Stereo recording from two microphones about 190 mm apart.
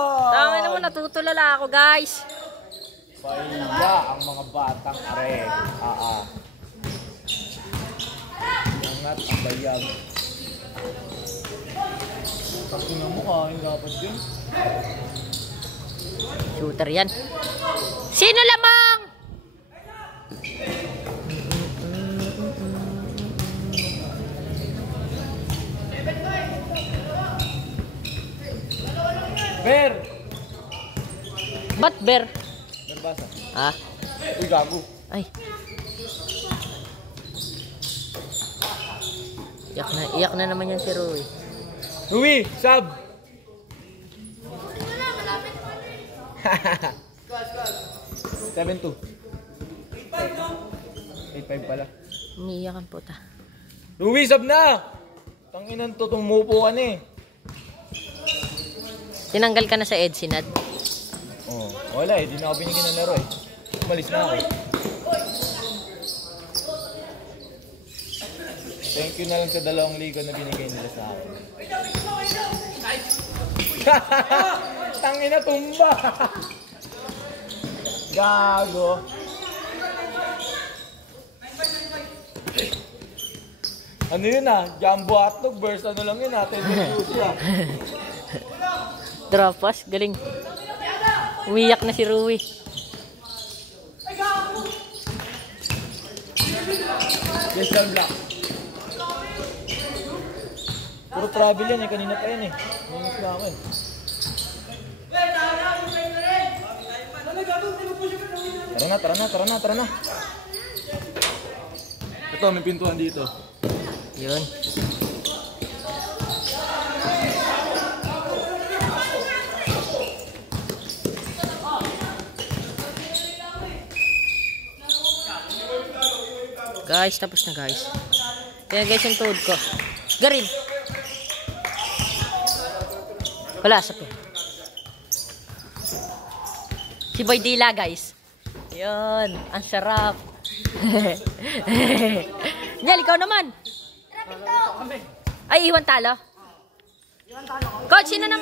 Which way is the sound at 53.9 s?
50° left (ahead or behind).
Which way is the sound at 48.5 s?
55° left (ahead or behind).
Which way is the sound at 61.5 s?
40° left (ahead or behind).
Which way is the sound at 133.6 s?
15° left (ahead or behind).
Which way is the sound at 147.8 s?
Centre (ahead or behind).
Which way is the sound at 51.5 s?
55° left (ahead or behind).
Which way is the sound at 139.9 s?
25° left (ahead or behind).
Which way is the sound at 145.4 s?
10° right (ahead or behind).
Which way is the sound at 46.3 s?
55° left (ahead or behind).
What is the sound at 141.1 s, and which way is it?
Speech, 10° left (ahead or behind).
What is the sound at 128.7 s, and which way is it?
A woman's voice, 10° right (ahead or behind).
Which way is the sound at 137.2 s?
Centre (ahead or behind).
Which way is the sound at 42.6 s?
50° left (ahead or behind).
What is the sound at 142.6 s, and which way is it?
Speech, 15° left (ahead or behind).